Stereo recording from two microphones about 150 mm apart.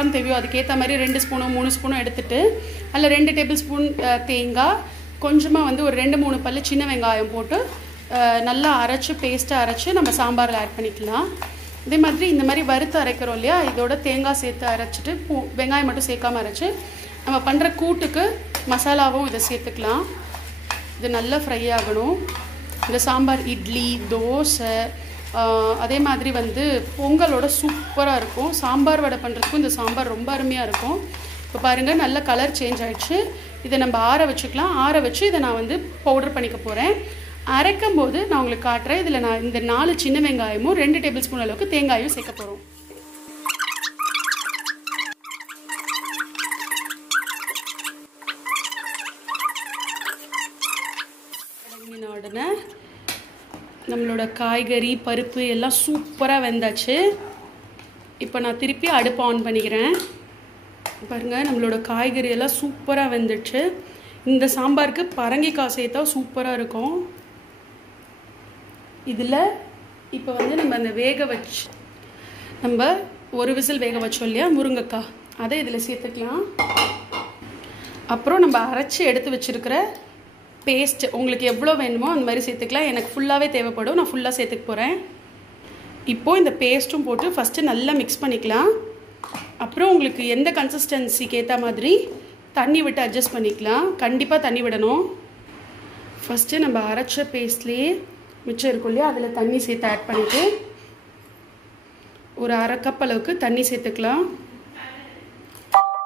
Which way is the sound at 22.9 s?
5° right (ahead or behind).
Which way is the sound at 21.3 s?
Centre (ahead or behind).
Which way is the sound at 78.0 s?
5° left (ahead or behind).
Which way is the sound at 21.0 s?
Centre (ahead or behind).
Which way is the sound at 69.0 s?
20° left (ahead or behind).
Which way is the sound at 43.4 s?
Centre (ahead or behind).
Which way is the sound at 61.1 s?
Centre (ahead or behind).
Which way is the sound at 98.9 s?
20° left (ahead or behind).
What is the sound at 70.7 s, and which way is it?
A woman's voice, 10° left (ahead or behind).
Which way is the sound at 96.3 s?
10° right (ahead or behind).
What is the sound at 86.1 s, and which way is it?
A woman's voice, centre (ahead or behind).